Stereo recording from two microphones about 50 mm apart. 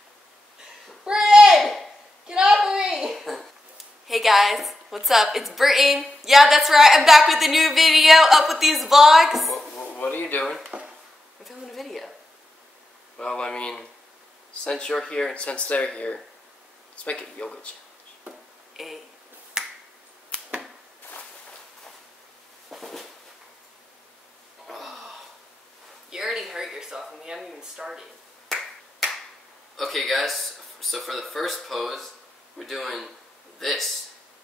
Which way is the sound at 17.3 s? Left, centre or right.
Left.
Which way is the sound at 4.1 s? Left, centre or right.
Centre.